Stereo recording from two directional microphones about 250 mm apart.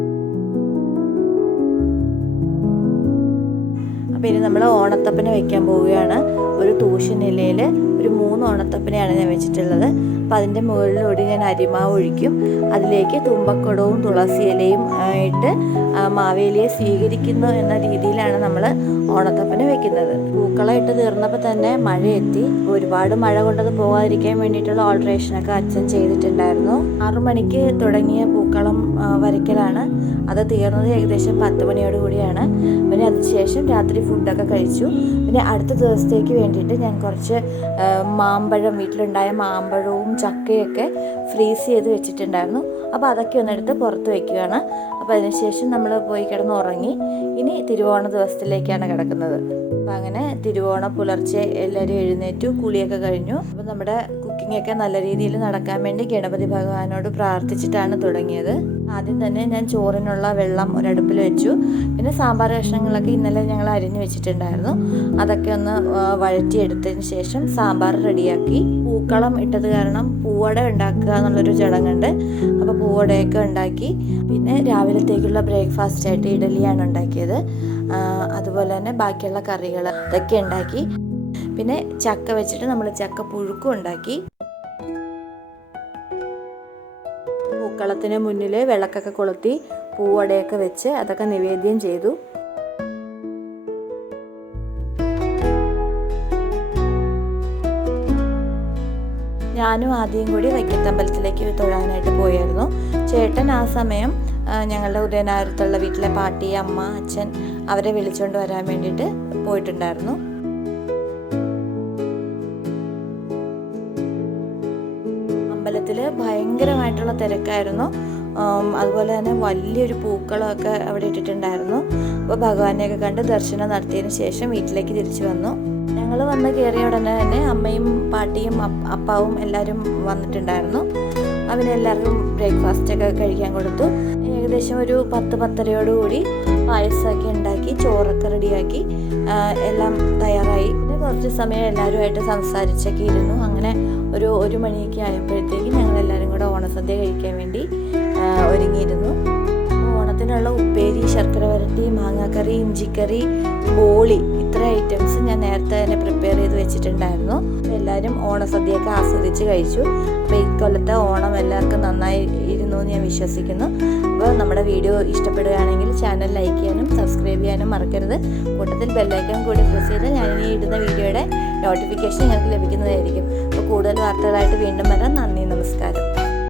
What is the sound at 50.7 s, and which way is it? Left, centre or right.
Speech, centre.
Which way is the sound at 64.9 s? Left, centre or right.
Centre.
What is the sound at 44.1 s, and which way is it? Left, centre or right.
Speech, centre.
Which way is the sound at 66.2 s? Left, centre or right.
Centre.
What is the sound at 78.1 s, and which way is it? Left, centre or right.
Music, centre.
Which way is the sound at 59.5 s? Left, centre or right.
Centre.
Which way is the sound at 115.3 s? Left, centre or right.
Centre.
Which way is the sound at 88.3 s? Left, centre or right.
Centre.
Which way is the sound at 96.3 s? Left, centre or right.
Centre.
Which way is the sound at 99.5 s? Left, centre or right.
Centre.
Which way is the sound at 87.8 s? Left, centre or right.
Centre.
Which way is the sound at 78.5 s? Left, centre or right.
Centre.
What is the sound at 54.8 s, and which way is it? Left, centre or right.
Speech, centre.